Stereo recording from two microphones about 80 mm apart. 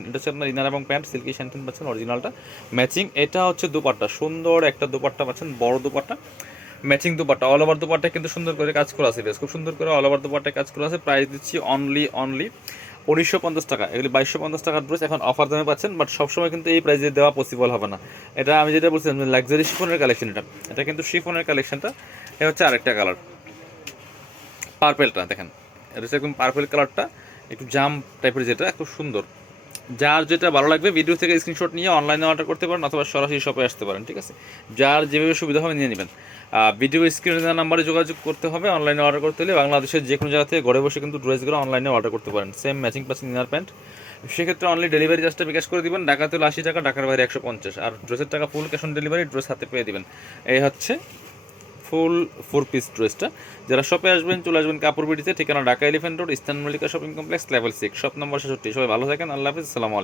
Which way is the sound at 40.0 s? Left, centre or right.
Centre.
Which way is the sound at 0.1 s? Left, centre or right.
Right.